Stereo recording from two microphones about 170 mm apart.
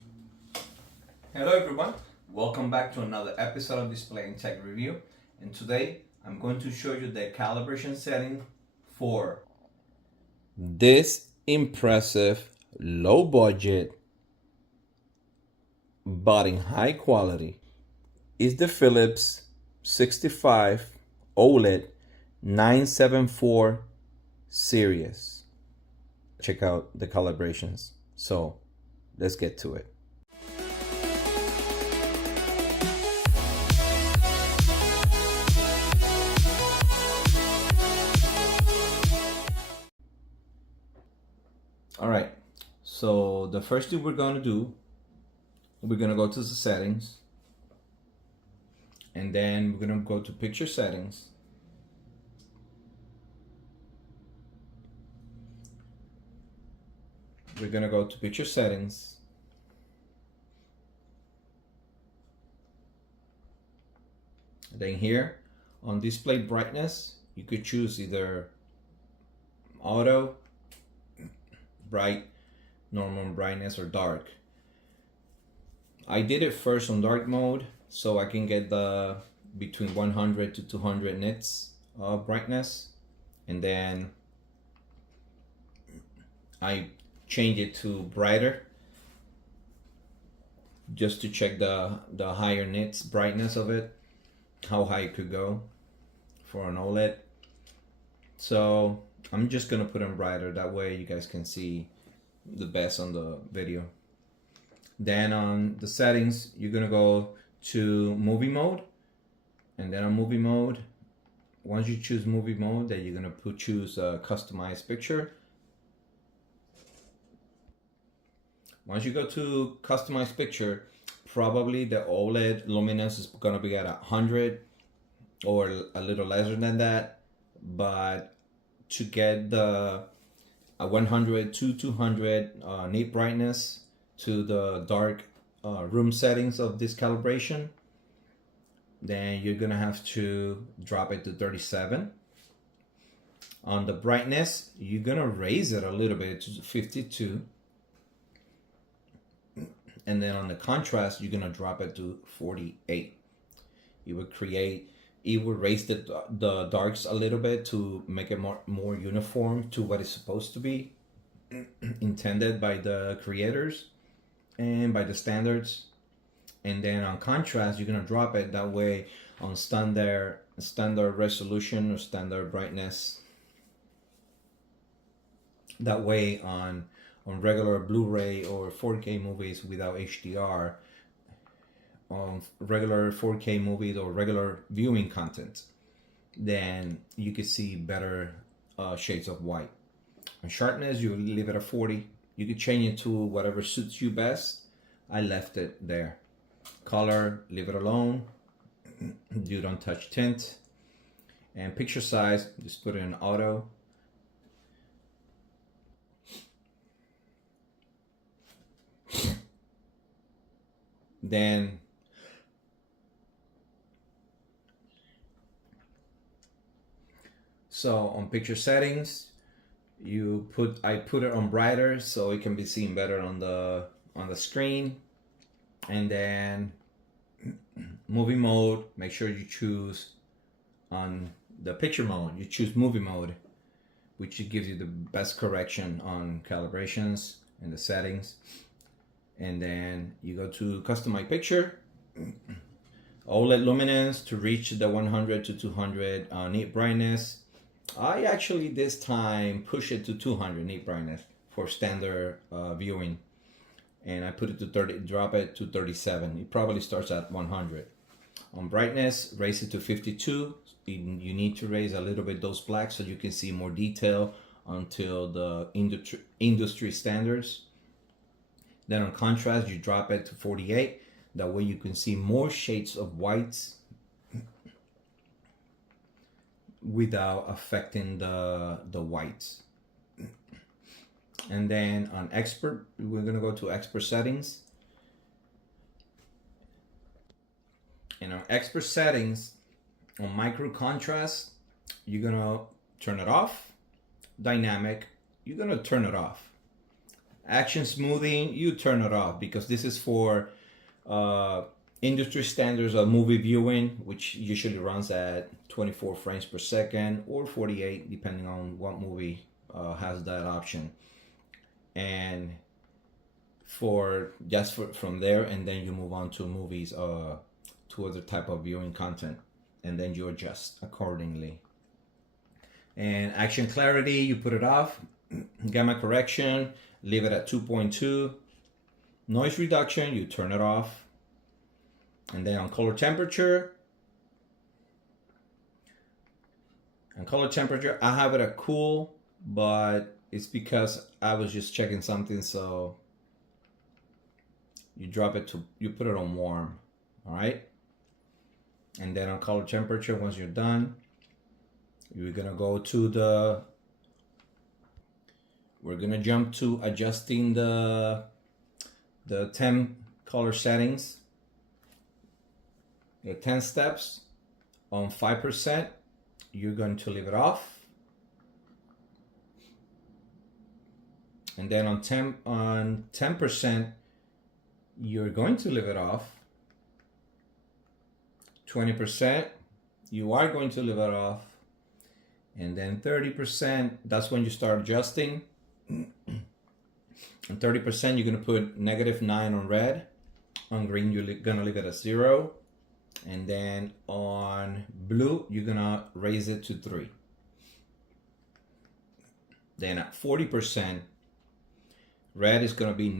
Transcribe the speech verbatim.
Hello everyone, welcome back to another episode of Display and Tech Review, and today I'm going to show you the calibration setting for this impressive low budget but in high quality is the Philips sixty-five OLED nine seventy-four series. Check out the calibrations. So let's get to it. All right, so the first thing we're going to do, we're going to go to the settings, and then we're going to go to picture settings, we're going to go to picture settings, then here on display brightness you could choose either auto, bright, normal brightness, or dark. I did it first on dark mode so I can get the between one hundred to two hundred nits of brightness, and then I change it to brighter just to check the the higher nits brightness of it, how high it could go for an OLED. So I'm just gonna put on brighter, that way you guys can see the best on the video. Then on the settings, you're gonna go to movie mode, and then on movie mode, once you choose movie mode, then you're gonna put choose a customized picture. Once you go to customized picture, probably the OLED luminance is gonna be at one hundred or a little lesser than that, but to get the uh, one hundred to two hundred uh, nit brightness to the dark uh, room settings of this calibration, then you're gonna have to drop it to thirty-seven. On the brightness, you're gonna raise it a little bit to fifty-two, and then on the contrast, you're gonna drop it to forty-eight. It would create It will raise the, the darks a little bit to make it more, more uniform to what it's supposed to be intended by the creators and by the standards. And then on contrast, you're gonna drop it that way on standard standard resolution or standard brightness. That way on on regular Blu-ray or four K movies without H D R, on regular four K movies or regular viewing content, then you can see better uh, shades of white. On sharpness, you leave it at forty. You can change it to whatever suits you best. I left it there. Color, leave it alone. You don't touch tint. And picture size, just put it in auto. Then so on picture settings, you put I put it on brighter so it can be seen better on the on the screen. And then movie mode, make sure you choose on the picture mode, you choose movie mode, which gives you the best correction on calibrations and the settings. And then you go to customize picture, OLED luminance to reach the one hundred to two hundred uh, nit brightness. I actually this time push it to two hundred nit brightness for standard uh, viewing, and I put it to thirty, drop it to thirty-seven. It probably starts at one hundred. On brightness, raise it to fifty-two. You need to raise a little bit those blacks so you can see more detail until the industry industry standards. Then on contrast, you drop it to forty-eight. That way you can see more shades of whites without affecting the, the whites. And then on expert, we're gonna go to expert settings. And on expert settings, on micro contrast, you're gonna turn it off. Dynamic, you're gonna turn it off. Action smoothing, you turn it off because this is for uh, industry standards of movie viewing, which usually runs at twenty-four frames per second or forty-eight, depending on what movie uh, has that option. And for just for, from there, and then you move on to movies, uh, to other type of viewing content, and then you adjust accordingly. And action clarity, you put it off. Gamma correction, leave it at two point two. Noise reduction, you turn it off. And then on color temperature, and color temperature, I have it at cool, but it's because I was just checking something, so you drop it to, you put it on warm, all right? And then on color temperature, once you're done, you're gonna go to the, we're gonna jump to adjusting the, the ten color settings. The ten steps. On five percent, you're going to leave it off. And then on ten on ten percent, you're going to leave it off. twenty percent, you are going to leave it off. And then thirty percent, that's when you start adjusting. And thirty percent, you're going to put negative nine on red. On green, you're going to leave it at zero. And then on blue, you're going to raise it to three. Then at forty percent, red is going to be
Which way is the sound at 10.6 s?
35° right (ahead or behind).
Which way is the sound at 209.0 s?
35° left (ahead or behind).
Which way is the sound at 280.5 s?
60° left (ahead or behind).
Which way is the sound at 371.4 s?
40° left (ahead or behind).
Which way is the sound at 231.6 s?
50° left (ahead or behind).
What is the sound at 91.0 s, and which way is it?
Speech, 40° left (ahead or behind).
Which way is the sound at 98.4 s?
50° left (ahead or behind).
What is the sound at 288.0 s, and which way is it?
Speech, 50° left (ahead or behind).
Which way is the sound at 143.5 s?
50° left (ahead or behind).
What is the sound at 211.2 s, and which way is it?
Speech, 45° left (ahead or behind).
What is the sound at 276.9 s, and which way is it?
Speech, 55° left (ahead or behind).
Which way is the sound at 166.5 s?
50° left (ahead or behind).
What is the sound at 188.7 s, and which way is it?
Speech, 40° left (ahead or behind).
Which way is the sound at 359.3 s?
50° left (ahead or behind).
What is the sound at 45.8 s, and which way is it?
Speech, 30° left (ahead or behind).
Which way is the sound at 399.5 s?
50° left (ahead or behind).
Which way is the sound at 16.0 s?
25° right (ahead or behind).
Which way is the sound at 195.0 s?
55° left (ahead or behind).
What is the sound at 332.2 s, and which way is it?
Speech, 50° left (ahead or behind).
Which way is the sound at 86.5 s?
50° left (ahead or behind).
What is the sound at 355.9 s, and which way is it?
Speech, 40° left (ahead or behind).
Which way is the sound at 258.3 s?
50° left (ahead or behind).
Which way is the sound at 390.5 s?
50° left (ahead or behind).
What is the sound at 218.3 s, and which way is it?
Speech, 60° left (ahead or behind).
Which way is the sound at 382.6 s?
55° left (ahead or behind).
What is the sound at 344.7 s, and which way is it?
Speech, 50° left (ahead or behind).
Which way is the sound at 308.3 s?
50° left (ahead or behind).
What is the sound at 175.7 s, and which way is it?
Speech, 50° left (ahead or behind).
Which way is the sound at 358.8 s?
50° left (ahead or behind).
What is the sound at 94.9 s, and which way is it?
Speech, 45° left (ahead or behind).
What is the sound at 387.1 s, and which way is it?
Speech, 55° left (ahead or behind).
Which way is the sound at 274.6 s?
55° left (ahead or behind).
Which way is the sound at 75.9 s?
40° left (ahead or behind).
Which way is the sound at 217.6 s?
60° left (ahead or behind).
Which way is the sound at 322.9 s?
55° left (ahead or behind).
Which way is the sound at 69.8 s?
45° left (ahead or behind).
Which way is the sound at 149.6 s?
50° left (ahead or behind).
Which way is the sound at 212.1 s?
45° left (ahead or behind).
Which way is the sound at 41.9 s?
20° left (ahead or behind).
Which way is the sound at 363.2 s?
40° left (ahead or behind).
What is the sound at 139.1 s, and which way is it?
Speech, 50° left (ahead or behind).